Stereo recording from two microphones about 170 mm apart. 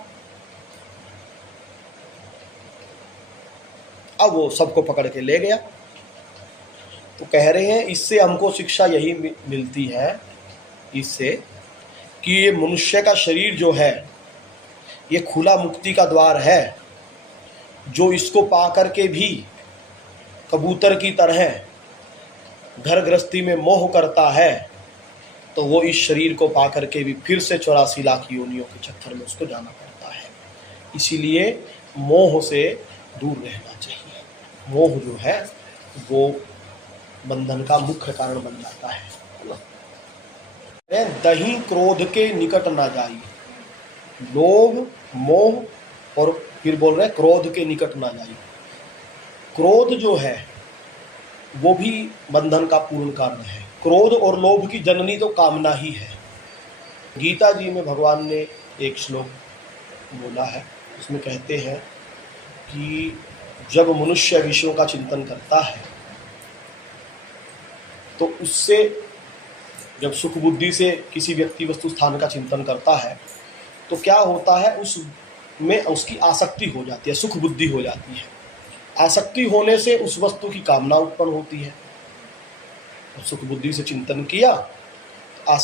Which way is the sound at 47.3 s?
50° left (ahead or behind).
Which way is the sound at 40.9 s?
45° left (ahead or behind).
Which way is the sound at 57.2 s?
45° left (ahead or behind).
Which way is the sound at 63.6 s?
45° left (ahead or behind).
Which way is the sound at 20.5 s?
45° left (ahead or behind).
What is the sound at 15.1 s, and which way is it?
A man's voice, 45° left (ahead or behind).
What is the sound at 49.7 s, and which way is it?
A man's voice, 45° left (ahead or behind).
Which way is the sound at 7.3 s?
50° left (ahead or behind).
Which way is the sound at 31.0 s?
40° left (ahead or behind).